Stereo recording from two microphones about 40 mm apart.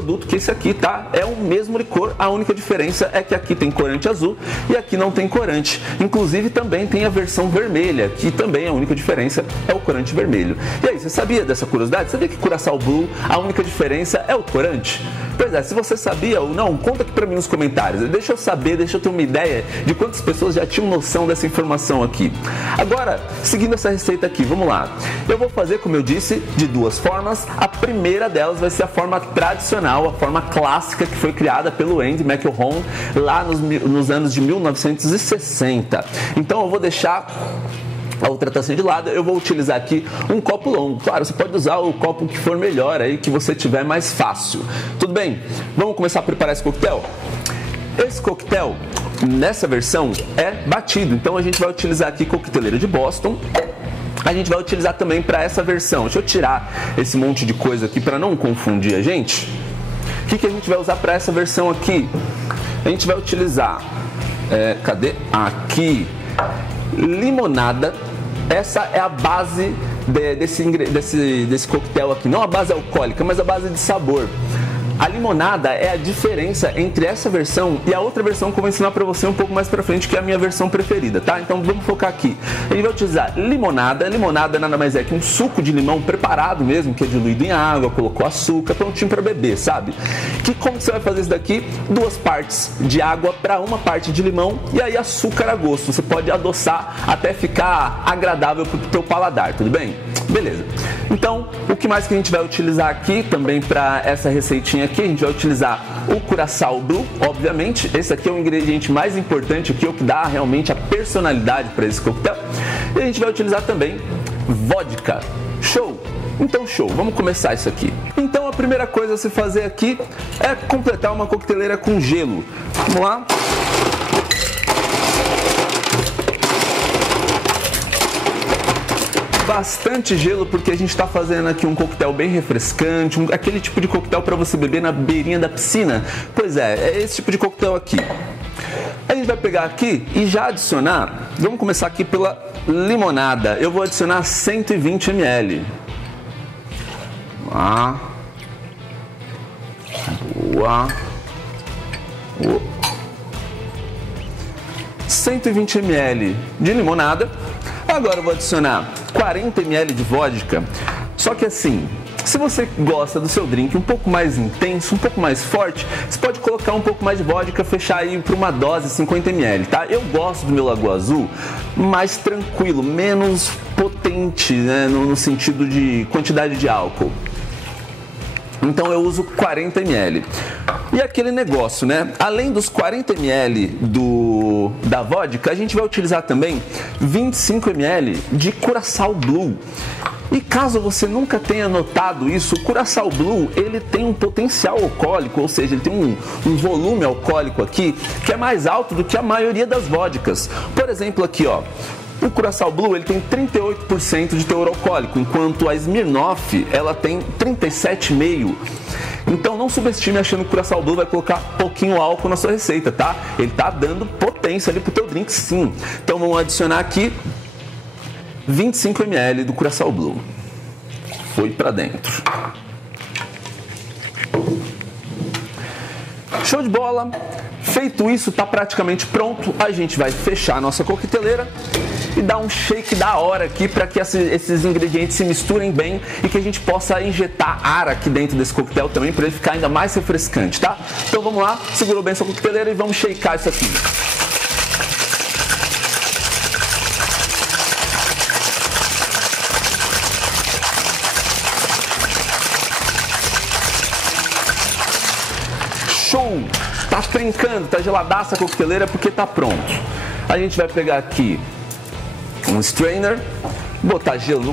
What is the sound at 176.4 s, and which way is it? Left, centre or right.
Speech, centre.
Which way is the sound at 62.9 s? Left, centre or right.
Right.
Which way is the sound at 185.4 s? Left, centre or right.
Centre.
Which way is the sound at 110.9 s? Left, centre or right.
Centre.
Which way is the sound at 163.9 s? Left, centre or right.
Centre.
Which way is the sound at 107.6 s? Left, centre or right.
Right.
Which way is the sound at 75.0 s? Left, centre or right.
Centre.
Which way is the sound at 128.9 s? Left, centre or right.
Right.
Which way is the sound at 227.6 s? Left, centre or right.
Centre.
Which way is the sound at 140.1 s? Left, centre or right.
Right.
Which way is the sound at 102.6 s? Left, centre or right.
Right.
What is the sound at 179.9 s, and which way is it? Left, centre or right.
Speech, right.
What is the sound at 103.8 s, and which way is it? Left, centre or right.
Speech, centre.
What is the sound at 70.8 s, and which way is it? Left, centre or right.
Speech, centre.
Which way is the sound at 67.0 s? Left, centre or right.
Centre.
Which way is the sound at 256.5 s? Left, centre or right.
Centre.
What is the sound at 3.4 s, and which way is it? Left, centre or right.
Speech, right.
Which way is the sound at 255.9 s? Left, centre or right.
Right.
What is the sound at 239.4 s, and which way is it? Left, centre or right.
Speech, centre.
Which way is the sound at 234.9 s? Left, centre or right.
Centre.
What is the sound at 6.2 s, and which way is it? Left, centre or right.
Speech, right.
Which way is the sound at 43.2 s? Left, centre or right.
Centre.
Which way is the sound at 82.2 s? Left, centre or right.
Right.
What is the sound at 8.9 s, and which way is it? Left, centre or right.
Speech, right.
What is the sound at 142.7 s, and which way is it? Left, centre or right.
A man's voice, centre.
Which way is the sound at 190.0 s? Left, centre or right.
Centre.